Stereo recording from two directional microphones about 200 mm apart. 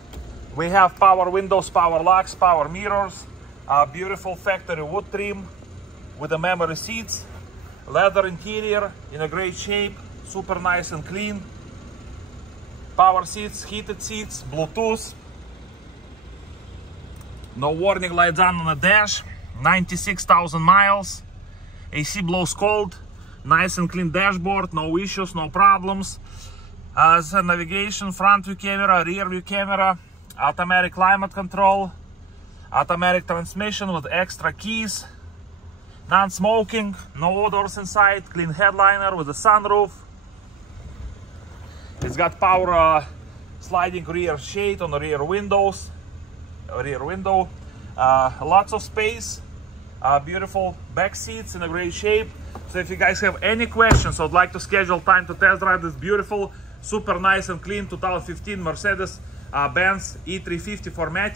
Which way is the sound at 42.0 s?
20° left (ahead or behind).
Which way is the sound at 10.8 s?
5° right (ahead or behind).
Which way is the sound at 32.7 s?
15° left (ahead or behind).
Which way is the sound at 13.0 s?
5° right (ahead or behind).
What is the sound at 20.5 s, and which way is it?
Speech, 20° left (ahead or behind).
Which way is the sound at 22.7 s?
5° left (ahead or behind).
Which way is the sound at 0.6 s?
15° left (ahead or behind).